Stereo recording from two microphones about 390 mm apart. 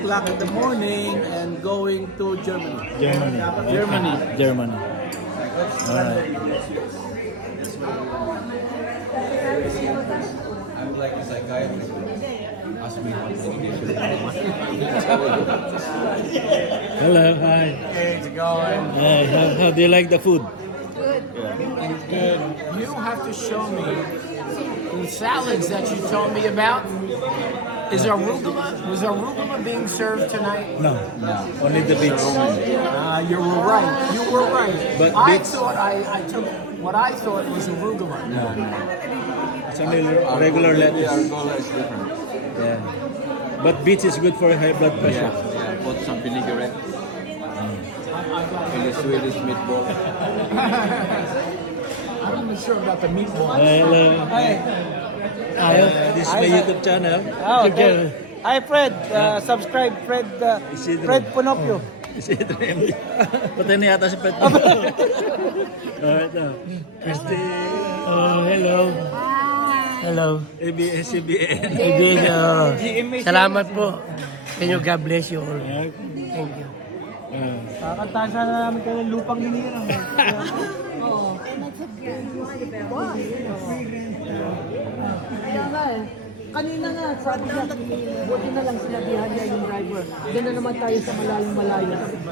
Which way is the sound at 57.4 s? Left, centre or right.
Centre.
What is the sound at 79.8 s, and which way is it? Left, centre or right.
A man's voice, left.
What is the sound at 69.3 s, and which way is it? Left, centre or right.
Cat, centre.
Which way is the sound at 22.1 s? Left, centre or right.
Centre.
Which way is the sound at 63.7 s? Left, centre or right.
Left.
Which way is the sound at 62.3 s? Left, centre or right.
Left.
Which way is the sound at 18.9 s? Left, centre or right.
Centre.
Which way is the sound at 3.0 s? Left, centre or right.
Centre.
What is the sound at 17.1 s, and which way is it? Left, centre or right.
A man's voice, left.